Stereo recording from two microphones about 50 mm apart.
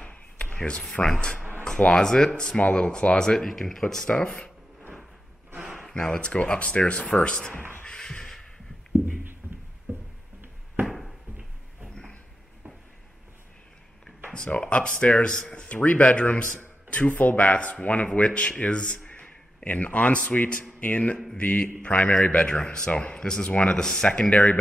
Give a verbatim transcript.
Here's a front closet, small little closet you can put stuff. Now let's go upstairs first. So upstairs, three bedrooms, two full baths, one of which is an ensuite in the primary bedroom. So this is one of the secondary bedrooms.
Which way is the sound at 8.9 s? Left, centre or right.
Right.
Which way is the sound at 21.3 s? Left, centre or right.
Left.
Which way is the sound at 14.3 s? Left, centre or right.
Left.